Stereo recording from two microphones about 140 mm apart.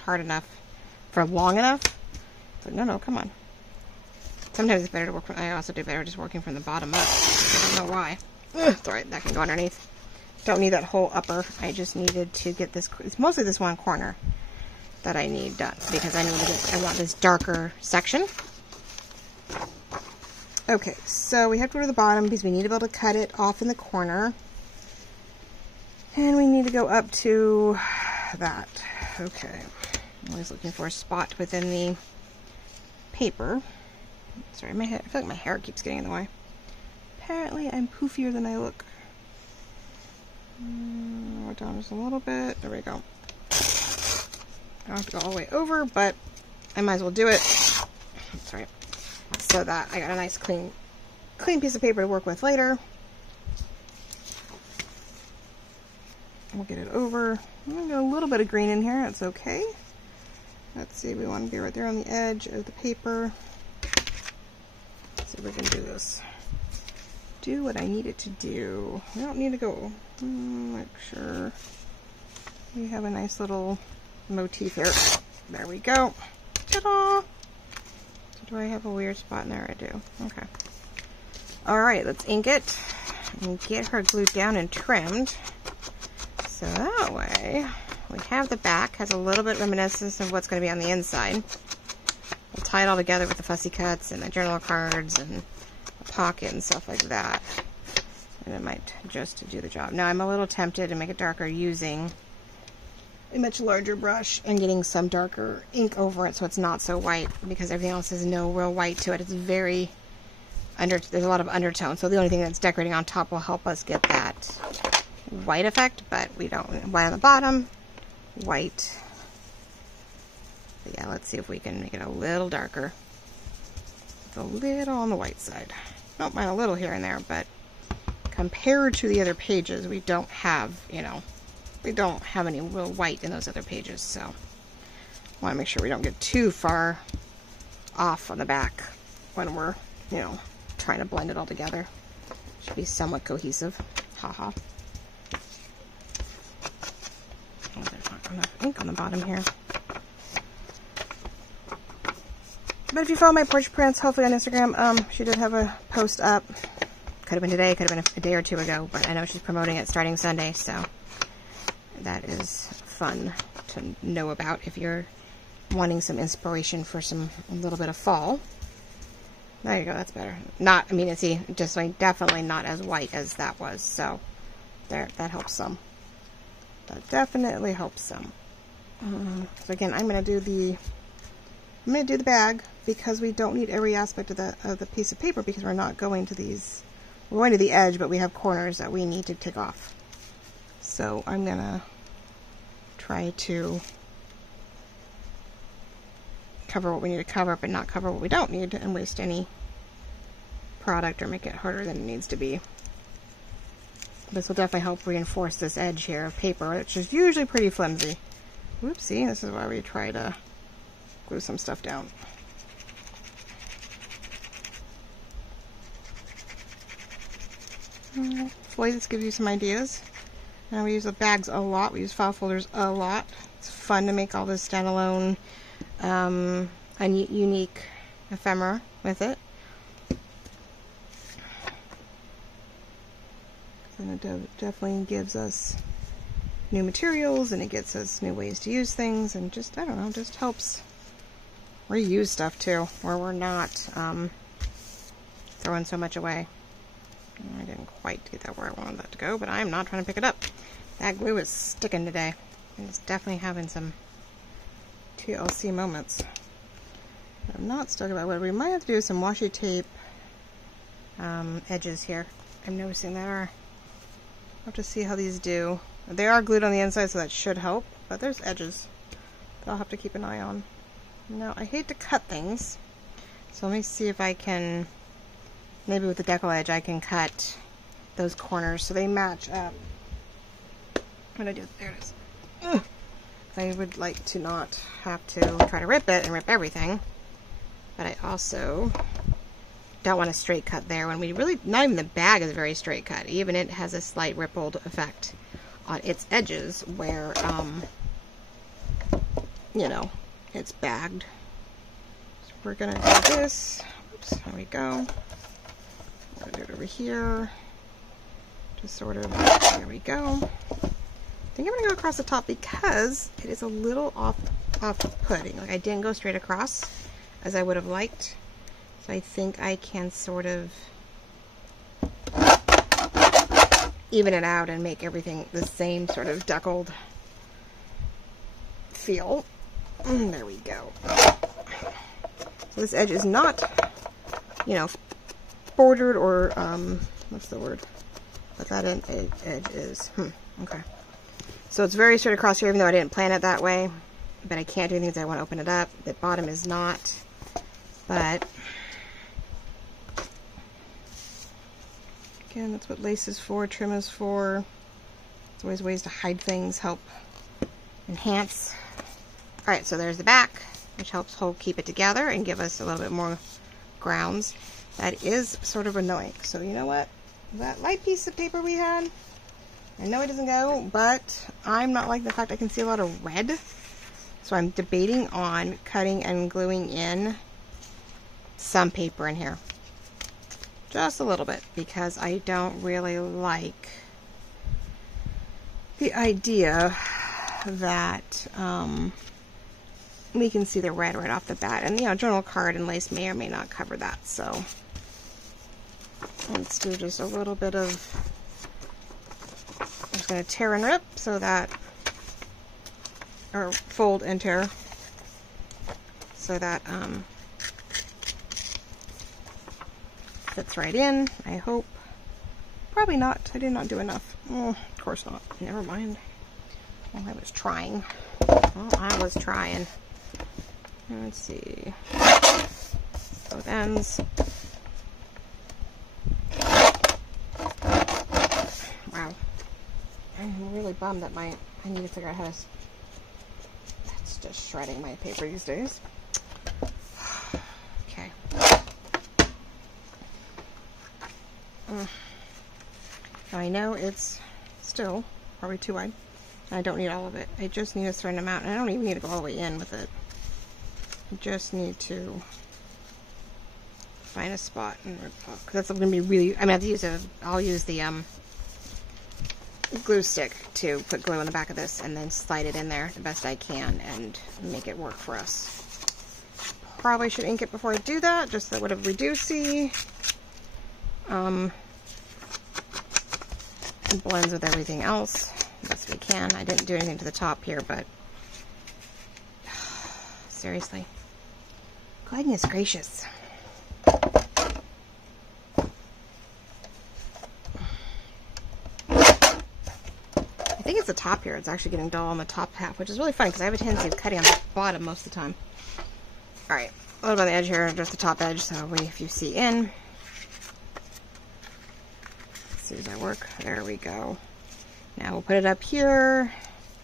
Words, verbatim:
hard enough for long enough. But no, no, come on. Sometimes it's better to work from, I also do better just working from the bottom up. I don't know why. Ugh, it's alright, that can go underneath. Don't need that whole upper. I just needed to get this, it's mostly this one corner that I need done because I need to get, I want this darker section. Okay, so we have to go to the bottom because we need to be able to cut it off in the corner. And we need to go up to that. Okay. I'm always looking for a spot within the paper. Sorry, my hair, I feel like my hair keeps getting in the way. Apparently I'm poofier than I look. Go down just a little bit. There we go. I don't have to go all the way over, but I might as well do it. Sorry. So that I got a nice clean, clean piece of paper to work with later. We'll get it over. I'm going to get a little bit of green in here. That's okay. Let's see. We want to be right there on the edge of the paper. Let's see if we can do this. Do what I need it to do. We don't need to go. Make sure we have a nice little motif here. There we go. Ta-da! Do I have a weird spot in there? I do. Okay. Alright, let's ink it and get her glued down and trimmed. So that way, we have the back, has a little bit reminiscent of what's going to be on the inside. We'll tie it all together with the fussy cuts and the journal cards and a pocket and stuff like that. And it might just do the job. Now I'm a little tempted to make it darker using a much larger brush and getting some darker ink over it so it's not so white, because everything else has no real white to it. It's very under, there's a lot of undertone, so the only thing that's decorating on top will help us get that white effect, but we don't. White on the bottom, white. But yeah, let's see if we can make it a little darker. It's a little on the white side. Don't mind a little here and there, but compared to the other pages, we don't have, you know, we don't have any real white in those other pages, so I want to make sure we don't get too far off on the back when we're, you know, trying to blend it all together. Should be somewhat cohesive. Haha. Oh, there's not enough ink on the bottom here. But if you follow my portrait prints, hopefully on Instagram, um, she did have a post up. Could have been today, could have been a, a day or two ago, but I know she's promoting it starting Sunday, so that is fun to know about if you're wanting some inspiration for some a little bit of fall. There you go, that's better. Not, I mean, see, just like definitely not as white as that was, so there, that helps some. That definitely helps some. Um, so again, I'm gonna do the, I'm gonna do the bag because we don't need every aspect of the of the piece of paper because we're not going to these. We're going to the edge, but we have corners that we need to take off. So I'm gonna try to cover what we need to cover, but not cover what we don't need and waste any product or make it harder than it needs to be. This will definitely help reinforce this edge here of paper, which is usually pretty flimsy. Whoopsie, this is why we try to glue some stuff down. Hopefully this gives you some ideas. Now we use the bags a lot. We use file folders a lot. It's fun to make all this standalone, um, and unique ephemera with it. And it definitely gives us new materials, and it gets us new ways to use things, and just, I don't know, just helps reuse stuff too, where we're not um, throwing so much away. I didn't quite get that where I wanted that to go, but I'm not trying to pick it up. That glue is sticking today. It's definitely having some T L C moments. I'm not stuck about what we might have to do some washi tape um, edges here. I'm noticing that are. I'll have to see how these do. They are glued on the inside, so that should help, but there's edges that I'll have to keep an eye on. Now, I hate to cut things, so let me see if I can, maybe with the decal edge, I can cut those corners so they match up. What did I do? There it is. Ugh. I would like to not have to try to rip it and rip everything, but I also don't want a straight cut there when we really, not even the bag is very straight cut. Even it has a slight rippled effect on its edges where, um, you know, it's bagged. So we're gonna do this. Oops, there we go. I'm gonna do it over here. Just sort of, there we go. I think I'm gonna go across the top because it is a little off, off-putting. Like I didn't go straight across as I would have liked. So I think I can sort of even it out and make everything the same sort of deckled feel. Mm, there we go. So this edge is not, you know, bordered or, um, what's the word? What that edge is. Hmm, okay. So it's very straight across here, even though I didn't plan it that way. But I can't do anything because I want to open it up. The bottom is not. But again, that's what lace is for, trim is for. There's always ways to hide things, help enhance. Alright, so there's the back, which helps hold, keep it together and give us a little bit more grounds. That is sort of annoying. So you know what? That light piece of paper we had, I know it doesn't go, but I'm not liking the fact I can see a lot of red. So I'm debating on cutting and gluing in some paper in here. Just a little bit, because I don't really like the idea that um, we can see the red right off the bat. And, you know, journal card and lace may or may not cover that. So let's do just a little bit of, I'm just going to tear and rip so that, or fold and tear, so that um, fits right in, I hope. Probably not. I did not do enough. Oh, of course not. Never mind. Well, I was trying. Well, I was trying. Let's see. Both ends. Wow. I'm really bummed that my, I need to figure out how to, that's just shredding my paper these days. Okay. Mm. I know it's still probably too wide. I don't need all of it. I just need a certain amount. And I don't even need to go all the way in with it. I just need to find a spot and rip off. Because that's going to be really, I'm going to have to use a, I'll use the um, glue stick to put glue on the back of this and then slide it in there the best I can and make it work for us. Probably should ink it before I do that, just so that we do see. Um, it blends with everything else best we can. I didn't do anything to the top here, but seriously, goodness gracious. I think it's the top here. It's actually getting dull on the top half, which is really fun because I have a tendency of cutting on the bottom most of the time. All right, a little bit on the edge here, just the top edge, so we, if you see in. Let's see, does that work? There we go. Now we'll put it up here.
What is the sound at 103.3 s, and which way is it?
Speech, 90° left.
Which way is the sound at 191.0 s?
5° right (ahead or behind).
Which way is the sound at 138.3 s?
10° left (ahead or behind).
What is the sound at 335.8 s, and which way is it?
Speech, 10° left (ahead or behind).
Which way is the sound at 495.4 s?
25° right (ahead or behind).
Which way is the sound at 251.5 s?
15° right (ahead or behind).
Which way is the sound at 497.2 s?
5° left (ahead or behind).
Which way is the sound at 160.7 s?
15° left (ahead or behind).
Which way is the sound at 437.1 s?
15° left (ahead or behind).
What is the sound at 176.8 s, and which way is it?
A woman's voice, 15° left (ahead or behind).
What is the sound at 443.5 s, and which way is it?
Speech, 10° left (ahead or behind).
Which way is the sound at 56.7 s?
15° left (ahead or behind).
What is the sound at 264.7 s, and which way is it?
Speech, centre (ahead or behind).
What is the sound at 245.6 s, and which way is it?
Speech, 5° left (ahead or behind).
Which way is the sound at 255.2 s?
10° left (ahead or behind).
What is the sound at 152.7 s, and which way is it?
Speech, 15° left (ahead or behind).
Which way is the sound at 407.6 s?
15° left (ahead or behind).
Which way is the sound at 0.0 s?
10° left (ahead or behind).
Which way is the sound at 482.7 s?
10° right (ahead or behind).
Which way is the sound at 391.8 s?
10° left (ahead or behind).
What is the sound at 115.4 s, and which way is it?
Speech, 10° right (ahead or behind).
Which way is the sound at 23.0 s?
20° left (ahead or behind).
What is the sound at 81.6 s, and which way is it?
Speech, 10° left (ahead or behind).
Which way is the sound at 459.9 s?
10° left (ahead or behind).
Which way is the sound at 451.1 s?
5° left (ahead or behind).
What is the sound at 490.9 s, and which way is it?
Speech, 5° left (ahead or behind).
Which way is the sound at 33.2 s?
5° left (ahead or behind).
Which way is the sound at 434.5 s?
25° right (ahead or behind).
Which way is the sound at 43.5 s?
10° left (ahead or behind).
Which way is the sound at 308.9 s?
5° left (ahead or behind).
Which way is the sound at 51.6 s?
10° left (ahead or behind).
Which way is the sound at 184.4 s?
20° left (ahead or behind).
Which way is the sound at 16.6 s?
Centre (ahead or behind).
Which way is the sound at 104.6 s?
30° left (ahead or behind).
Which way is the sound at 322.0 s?
10° left (ahead or behind).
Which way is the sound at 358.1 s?
15° left (ahead or behind).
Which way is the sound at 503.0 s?
10° left (ahead or behind).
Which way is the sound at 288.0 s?
5° left (ahead or behind).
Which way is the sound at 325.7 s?
5° right (ahead or behind).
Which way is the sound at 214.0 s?
10° left (ahead or behind).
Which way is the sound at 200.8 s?
10° left (ahead or behind).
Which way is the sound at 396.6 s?
5° left (ahead or behind).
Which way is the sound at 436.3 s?
Centre (ahead or behind).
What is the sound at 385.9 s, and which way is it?
Speech, 5° left (ahead or behind).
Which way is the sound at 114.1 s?
15° right (ahead or behind).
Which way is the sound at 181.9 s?
20° left (ahead or behind).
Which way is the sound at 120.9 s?
20° left (ahead or behind).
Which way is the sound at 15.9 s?
5° right (ahead or behind).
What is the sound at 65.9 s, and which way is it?
Speech, 15° left (ahead or behind).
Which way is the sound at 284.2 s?
20° left (ahead or behind).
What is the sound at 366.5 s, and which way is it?
Speech, 35° left (ahead or behind).